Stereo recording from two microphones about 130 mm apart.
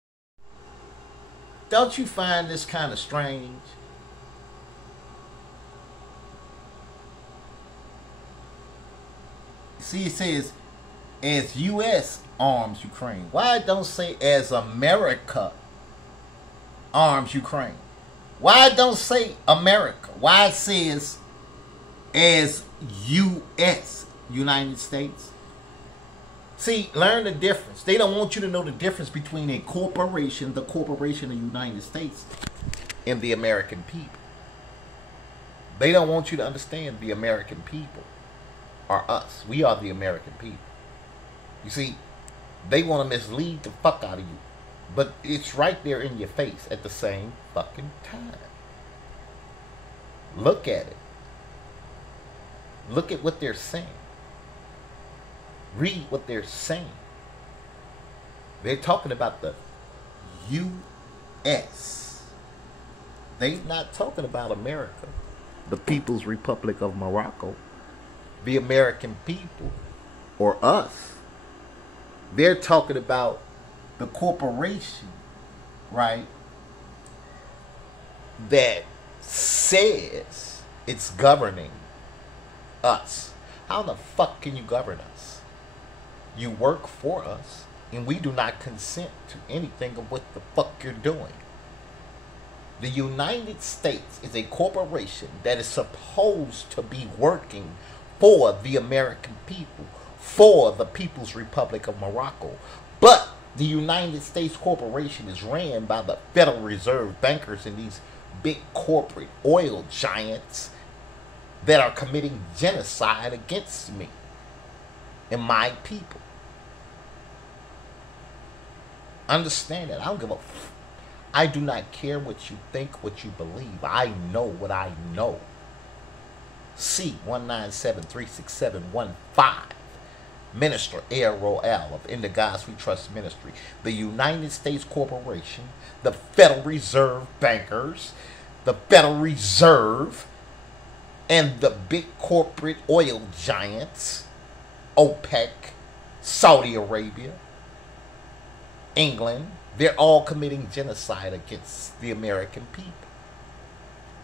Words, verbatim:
Don't you find this kind of strange? See, it says, as U S arms Ukraine. Why don't say as America arms Ukraine? Why don't say America? Why it says as U S, United States? See, learn the difference. They don't want you to know the difference between a corporation, the corporation of the United States, and the American people. They don't want you to understand the American people are us. We are the American people. You see, they want to mislead the fuck out of you. But it's right there in your face at the same fucking time. Look at it. Look at what they're saying. Read what they're saying. They're talking about the U S They're not talking about America, the People's Republic of Morocco, the American people, or us. They're talking about the corporation, right, that says it's governing us. How the fuck can you govern us? You work for us, and we do not consent to anything of what the fuck you're doing. The United States is a corporation that is supposed to be working for the American people, for the People's Republic of Morocco. But the United States corporation is ran by the Federal Reserve bankers and these big corporate oil giants that are committing genocide against me and my people. Understand that. I don't give a f I do not care what you think, what you believe. I know what I know. C one nine seven three six seven one five. Minister Air Royal of In the Gods We Trust Ministry. The United States Corporation, the Federal Reserve bankers, the Federal Reserve, and the big corporate oil giants, OPEC, Saudi Arabia, England, they're all committing genocide against the American people.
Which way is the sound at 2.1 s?
5° left (ahead or behind).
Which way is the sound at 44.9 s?
5° left (ahead or behind).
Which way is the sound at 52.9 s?
10° left (ahead or behind).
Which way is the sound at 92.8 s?
5° left (ahead or behind).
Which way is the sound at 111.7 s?
5° left (ahead or behind).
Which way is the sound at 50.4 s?
10° left (ahead or behind).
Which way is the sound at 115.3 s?
5° left (ahead or behind).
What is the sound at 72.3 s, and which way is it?
Speech, 5° left (ahead or behind).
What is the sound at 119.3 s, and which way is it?
Speech, 5° left (ahead or behind).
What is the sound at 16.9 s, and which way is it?
Speech, 5° left (ahead or behind).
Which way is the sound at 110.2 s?
10° left (ahead or behind).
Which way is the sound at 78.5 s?
5° left (ahead or behind).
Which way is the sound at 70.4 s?
20° left (ahead or behind).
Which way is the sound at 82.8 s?
10° left (ahead or behind).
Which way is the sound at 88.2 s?
5° left (ahead or behind).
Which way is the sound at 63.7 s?
35° left (ahead or behind).